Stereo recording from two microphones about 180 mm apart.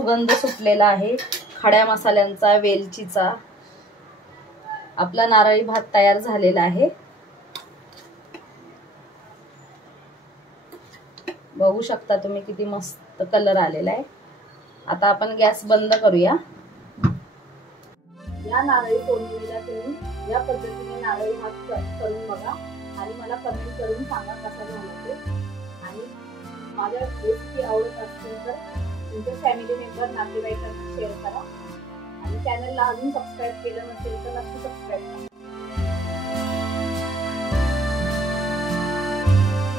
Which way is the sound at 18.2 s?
Centre (ahead or behind).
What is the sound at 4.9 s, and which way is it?
Speech, 25° left (ahead or behind).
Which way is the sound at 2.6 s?
15° left (ahead or behind).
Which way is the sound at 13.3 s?
25° left (ahead or behind).